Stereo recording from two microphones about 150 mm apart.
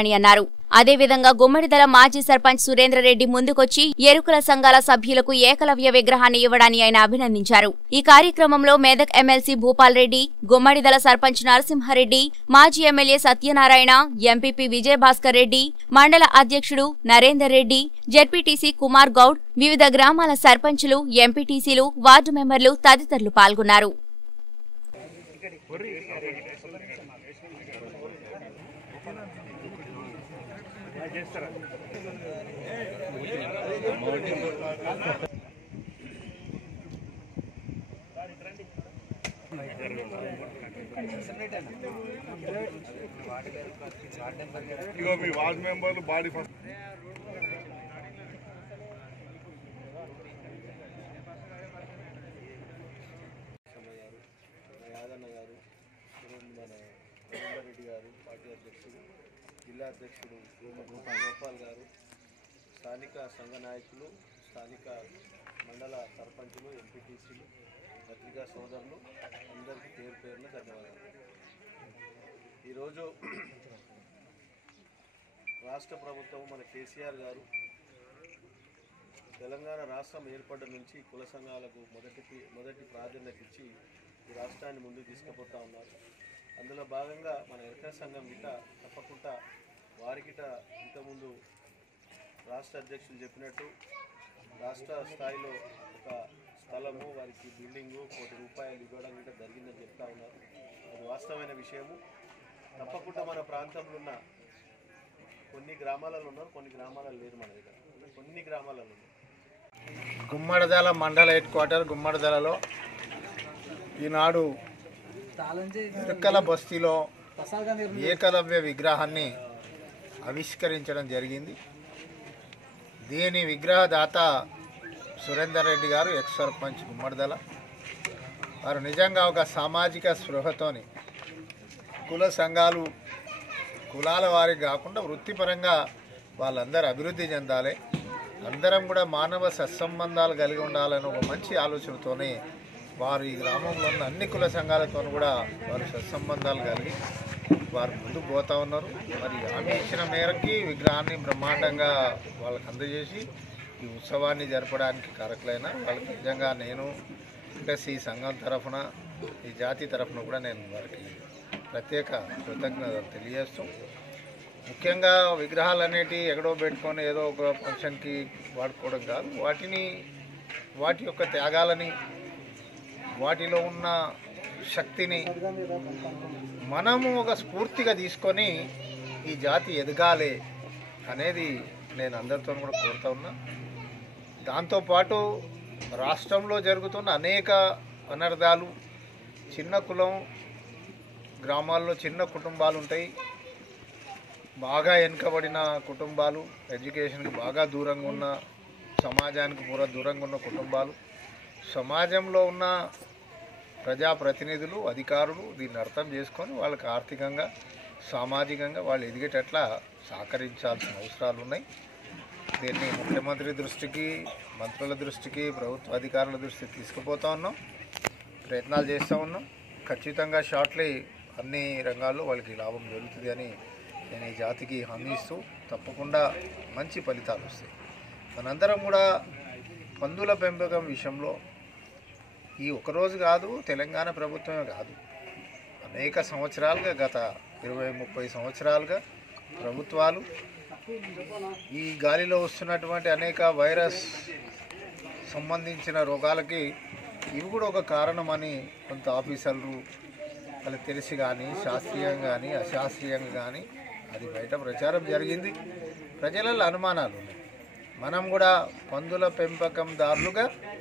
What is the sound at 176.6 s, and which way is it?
Speech, 5° right (ahead or behind).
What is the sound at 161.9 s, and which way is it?
Speech, 5° right (ahead or behind).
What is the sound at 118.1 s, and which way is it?
Speech, 5° left (ahead or behind).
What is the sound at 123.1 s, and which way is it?
A man's voice, 5° left (ahead or behind).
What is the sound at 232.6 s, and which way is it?
Speech, 5° left (ahead or behind).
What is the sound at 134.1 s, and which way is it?
A man's voice, centre (ahead or behind).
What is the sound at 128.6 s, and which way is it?
A man's voice, 5° left (ahead or behind).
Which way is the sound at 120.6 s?
5° left (ahead or behind).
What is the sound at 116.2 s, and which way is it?
Speech, centre (ahead or behind).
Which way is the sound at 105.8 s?
5° left (ahead or behind).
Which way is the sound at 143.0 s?
Centre (ahead or behind).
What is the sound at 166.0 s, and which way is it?
Speech, 10° right (ahead or behind).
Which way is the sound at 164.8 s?
5° right (ahead or behind).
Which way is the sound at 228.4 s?
5° left (ahead or behind).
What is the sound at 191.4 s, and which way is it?
A man's voice, 5° right (ahead or behind).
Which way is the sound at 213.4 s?
10° left (ahead or behind).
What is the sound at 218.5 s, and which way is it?
Speech, 5° right (ahead or behind).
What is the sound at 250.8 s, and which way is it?
A man's voice, 5° left (ahead or behind).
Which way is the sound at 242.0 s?
Centre (ahead or behind).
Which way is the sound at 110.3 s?
5° left (ahead or behind).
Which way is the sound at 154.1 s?
5° right (ahead or behind).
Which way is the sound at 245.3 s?
5° left (ahead or behind).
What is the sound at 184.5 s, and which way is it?
Speech, 10° right (ahead or behind).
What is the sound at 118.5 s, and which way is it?
A man's voice, centre (ahead or behind).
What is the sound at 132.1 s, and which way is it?
A man's voice, 5° left (ahead or behind).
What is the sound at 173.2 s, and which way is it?
Speech, 5° right (ahead or behind).